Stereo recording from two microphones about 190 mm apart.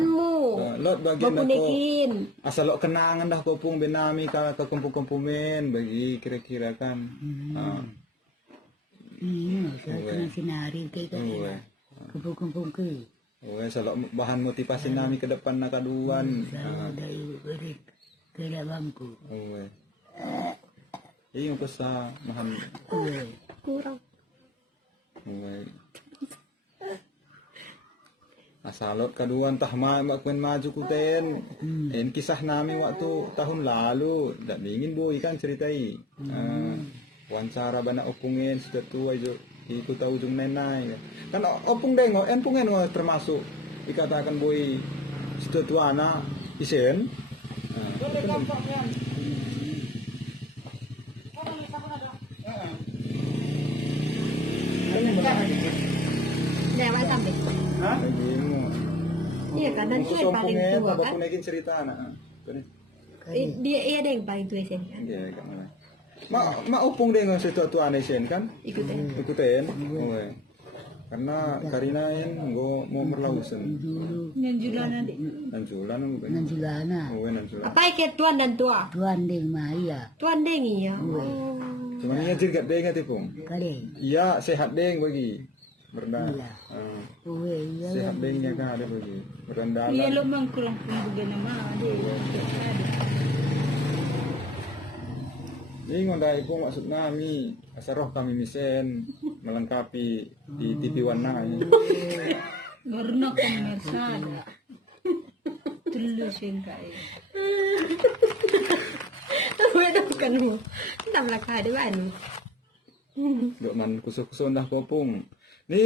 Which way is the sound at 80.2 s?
35° right (ahead or behind).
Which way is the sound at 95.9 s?
60° left (ahead or behind).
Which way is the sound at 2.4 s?
60° left (ahead or behind).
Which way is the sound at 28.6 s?
60° left (ahead or behind).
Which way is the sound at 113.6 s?
55° left (ahead or behind).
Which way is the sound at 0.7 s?
60° left (ahead or behind).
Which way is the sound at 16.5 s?
10° left (ahead or behind).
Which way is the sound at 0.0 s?
25° right (ahead or behind).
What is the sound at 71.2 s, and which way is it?
Speech, 65° left (ahead or behind).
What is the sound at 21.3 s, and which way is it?
Speech, 60° left (ahead or behind).